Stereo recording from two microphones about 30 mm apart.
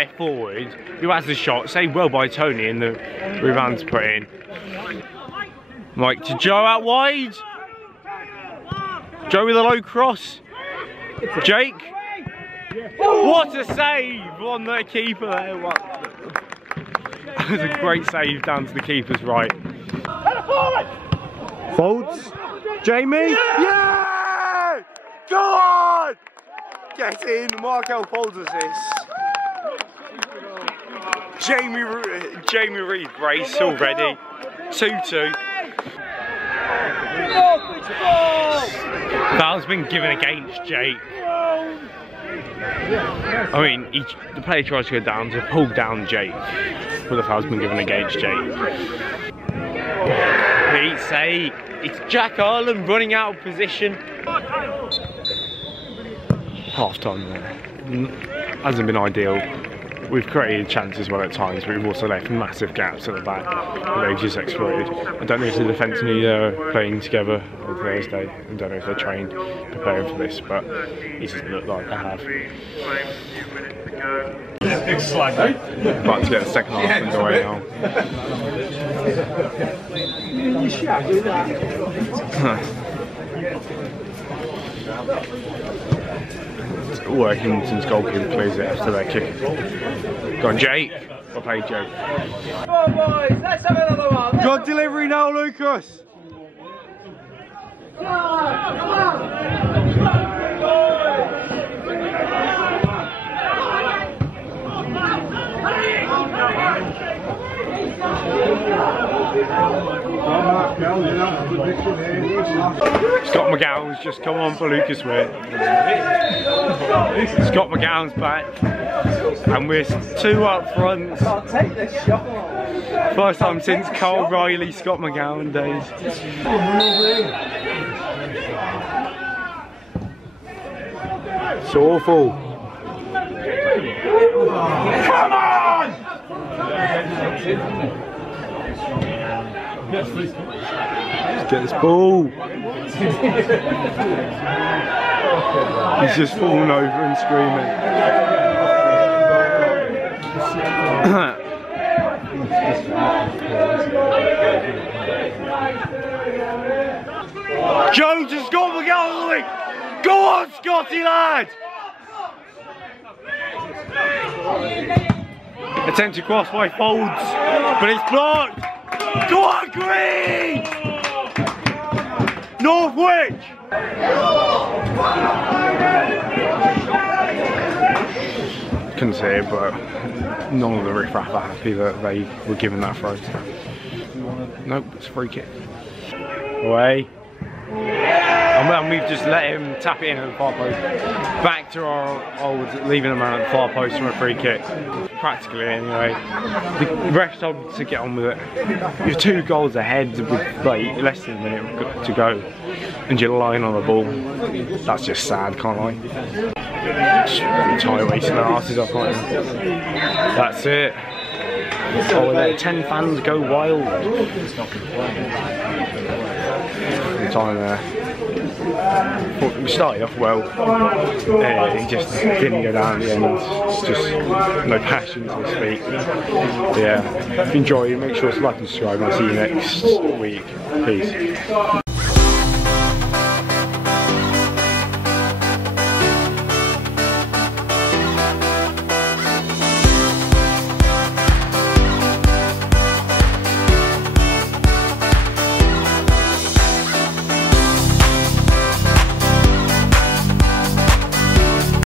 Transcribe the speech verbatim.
forward, who has the shot, saved well by Tony, and the rebound's put in. Mike to Joe out wide. Joe with a low cross. Jake. What a save on the keeper there. What? That was a great save down to the keeper's right. Folds. Jamie. Yeah! Go on! Get in. Markel Folds assist. Jamie, Jamie Reed brace already. two two. Foul's been given against Jake. I mean, he, the player tries to go down to pull down Jake, but the foul's been given against Jake. Pete's sake, it's Jack Ireland running out of position. Half time there. Hasn't been ideal. We've created chances well at times, but we've also left massive gaps at the back that they've just exploited. I don't know if the defence knew they were playing together on Thursday. I don't know if they're trained, preparing for this, but it doesn't look like they have. About to get the second half underway now. Workington's goalkeeper plays it after their kick. Go on, Jake. Well played, Joe. Come on, boys. Let's have another one. Good delivery now, Lucas. Come on, come on. Scott McGowan's just come on for Lucas Witt. Scott McGowan's back, and we're two up front. First time since Carl Riley, Scott McGowan days. It's awful. Come on! Let's get this ball. He's just falling over and screaming. Jones has got the goal. Go on, Scotty lad. Attempt to cross by Folds, but it's blocked. Go on, Green! Northwich! Couldn't see it, but none of the riffraff are happy that they were given that throw. Nope, it's a free kick. Away. And then we've just let him tap it in at the far post. Back to our old leaving a man at the far post from a free kick. Practically anyway. The refs told to get on with it. You're two goals ahead with like less than a minute to go, and you're lying on the ball. That's just sad, can't lie. Tie wasting their asses off right now. That's it. Oh, let ten fans go wild. The time there. We started off well, uh, he just didn't go down at the end, just no passion to speak. Yeah, if you enjoy it, make sure to like and subscribe, and I'll see you next week. Peace.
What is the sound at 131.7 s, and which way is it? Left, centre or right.
Speech, centre.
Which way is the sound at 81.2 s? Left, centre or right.
Centre.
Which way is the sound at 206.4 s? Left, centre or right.
Centre.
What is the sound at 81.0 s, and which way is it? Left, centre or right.
A man's voice, centre.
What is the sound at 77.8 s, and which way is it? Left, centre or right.
Speech, centre.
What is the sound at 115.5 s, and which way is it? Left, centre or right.
Speech, centre.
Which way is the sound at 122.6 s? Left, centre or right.
Centre.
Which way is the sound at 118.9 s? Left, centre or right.
Centre.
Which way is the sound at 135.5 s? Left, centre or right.
Centre.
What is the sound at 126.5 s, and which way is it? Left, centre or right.
Chatter, centre.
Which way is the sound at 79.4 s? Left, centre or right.
Centre.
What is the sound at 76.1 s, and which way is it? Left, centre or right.
Speech, centre.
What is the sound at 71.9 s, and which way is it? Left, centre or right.
A man's voice, centre.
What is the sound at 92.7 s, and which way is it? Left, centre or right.
A man's voice, right.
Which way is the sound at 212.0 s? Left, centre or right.
Centre.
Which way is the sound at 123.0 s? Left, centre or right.
Centre.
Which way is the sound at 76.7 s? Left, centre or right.
Centre.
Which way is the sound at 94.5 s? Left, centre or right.
Right.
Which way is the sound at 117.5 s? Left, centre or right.
Centre.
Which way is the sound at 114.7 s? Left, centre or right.
Centre.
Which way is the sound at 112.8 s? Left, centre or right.
Centre.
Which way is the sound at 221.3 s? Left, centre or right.
Centre.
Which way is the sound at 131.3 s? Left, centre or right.
Centre.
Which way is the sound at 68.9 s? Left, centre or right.
Centre.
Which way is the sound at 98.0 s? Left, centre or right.
Right.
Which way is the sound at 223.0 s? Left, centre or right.
Centre.